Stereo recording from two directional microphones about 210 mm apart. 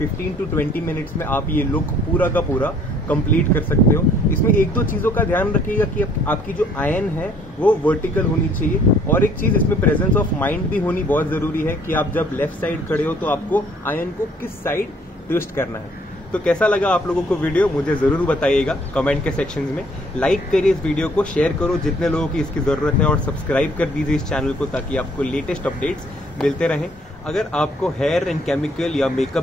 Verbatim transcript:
Fifteen to twenty minutes में आप ये लुक पूरा का पूरा कंप्लीट कर सकते हो। इसमें एक दो चीजों का ध्यान रखिएगा कि आपकी जो आयन है वो वर्टिकल होनी चाहिए, और एक चीज इसमें प्रेजेंस ऑफ माइंड भी होनी बहुत जरूरी है कि आप जब लेफ्ट साइड खड़े हो तो आपको आयन को किस साइड ट्विस्ट करना है। तो कैसा लगा आप लोगों को वीडियो, मुझे जरूर बताइएगा कमेंट के सेक्शन में। लाइक करिए इस वीडियो को, शेयर करो जितने लोगों की इसकी जरूरत है, और सब्सक्राइब कर दीजिए इस चैनल को ताकि आपको लेटेस्ट अपडेट्स मिलते रहें। अगर आपको हेयर एंड केमिकल या मेकअप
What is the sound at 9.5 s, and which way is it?
Speech, 10° left (ahead or behind).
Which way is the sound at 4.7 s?
10° left (ahead or behind).